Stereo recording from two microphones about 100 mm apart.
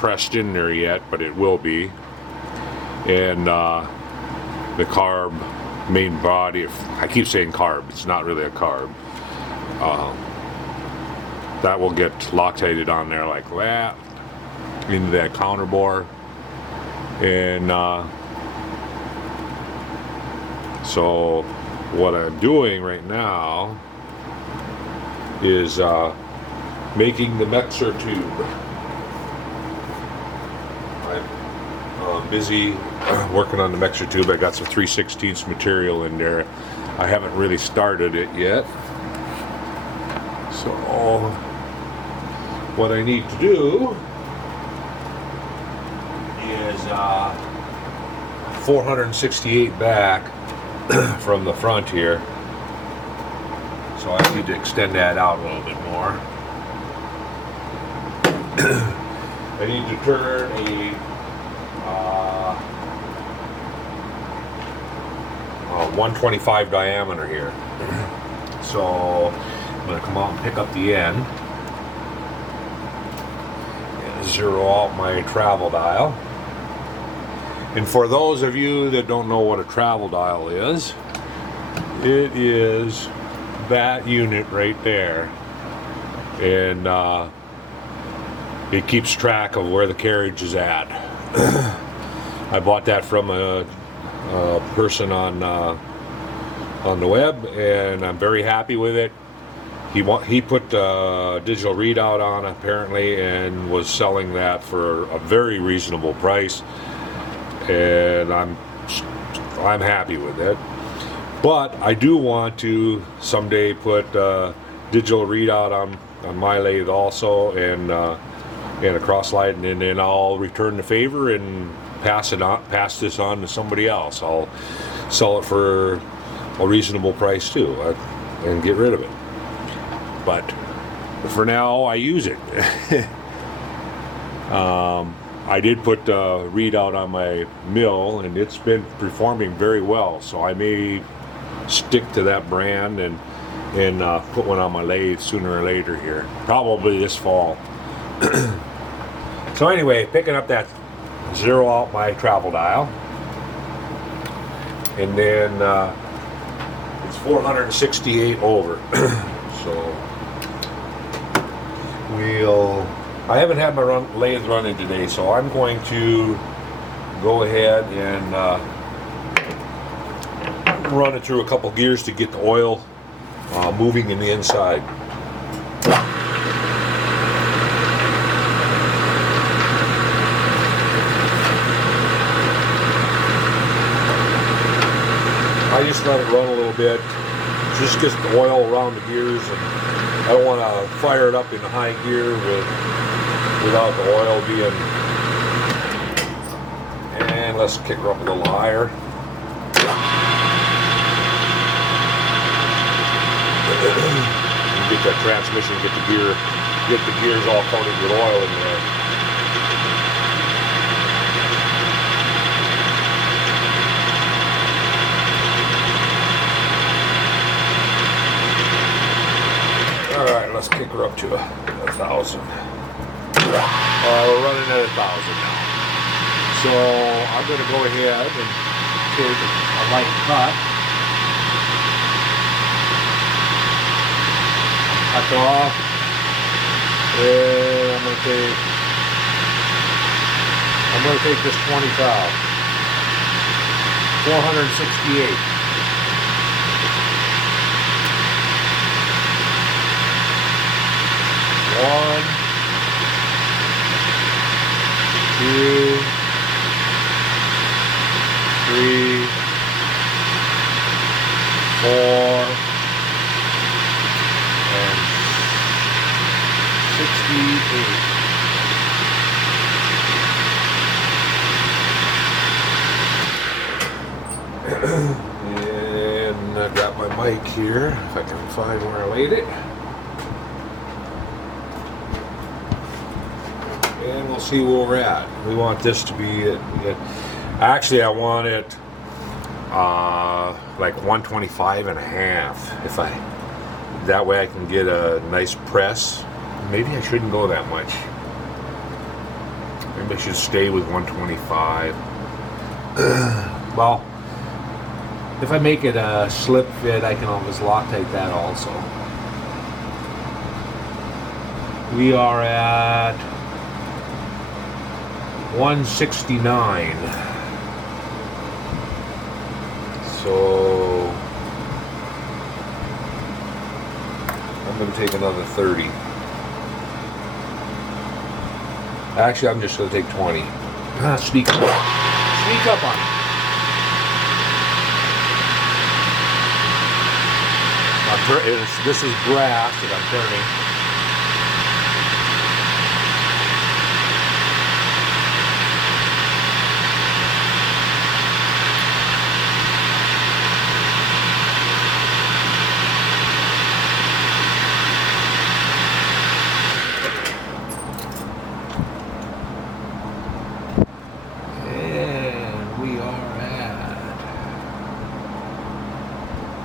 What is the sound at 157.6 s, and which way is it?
Speech, 45° left (ahead or behind).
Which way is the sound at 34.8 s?
55° left (ahead or behind).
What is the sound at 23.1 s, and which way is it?
Speech, 65° left (ahead or behind).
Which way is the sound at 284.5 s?
50° left (ahead or behind).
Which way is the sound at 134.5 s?
60° left (ahead or behind).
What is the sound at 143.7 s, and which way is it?
Speech, 40° left (ahead or behind).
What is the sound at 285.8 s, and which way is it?
Speech, 25° left (ahead or behind).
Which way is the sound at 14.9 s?
60° left (ahead or behind).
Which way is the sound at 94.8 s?
70° left (ahead or behind).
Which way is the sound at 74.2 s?
15° left (ahead or behind).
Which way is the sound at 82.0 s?
65° left (ahead or behind).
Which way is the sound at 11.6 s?
60° left (ahead or behind).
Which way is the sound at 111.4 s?
75° left (ahead or behind).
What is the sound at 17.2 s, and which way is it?
Speech, 55° left (ahead or behind).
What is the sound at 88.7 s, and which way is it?
Speech, 60° left (ahead or behind).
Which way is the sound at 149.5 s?
15° left (ahead or behind).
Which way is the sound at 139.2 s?
55° left (ahead or behind).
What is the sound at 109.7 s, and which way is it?
Speech, 75° left (ahead or behind).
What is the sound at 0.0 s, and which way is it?
Speech, 50° left (ahead or behind).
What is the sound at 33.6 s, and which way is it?
Speech, 25° left (ahead or behind).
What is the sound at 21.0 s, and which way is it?
Speech, 75° left (ahead or behind).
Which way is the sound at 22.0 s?
60° left (ahead or behind).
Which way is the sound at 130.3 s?
65° left (ahead or behind).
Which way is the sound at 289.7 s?
35° left (ahead or behind).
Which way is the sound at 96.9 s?
65° left (ahead or behind).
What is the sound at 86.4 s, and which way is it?
Speech, 70° left (ahead or behind).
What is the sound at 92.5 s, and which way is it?
Speech, 70° left (ahead or behind).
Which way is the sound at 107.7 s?
65° left (ahead or behind).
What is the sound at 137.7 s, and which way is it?
Speech, 65° left (ahead or behind).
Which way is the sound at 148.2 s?
50° left (ahead or behind).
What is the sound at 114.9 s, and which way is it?
Speech, 70° left (ahead or behind).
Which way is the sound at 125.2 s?
60° left (ahead or behind).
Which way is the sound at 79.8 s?
70° left (ahead or behind).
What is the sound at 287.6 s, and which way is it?
Speech, 25° left (ahead or behind).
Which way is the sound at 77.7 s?
35° left (ahead or behind).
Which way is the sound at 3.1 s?
60° left (ahead or behind).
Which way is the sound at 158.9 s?
25° left (ahead or behind).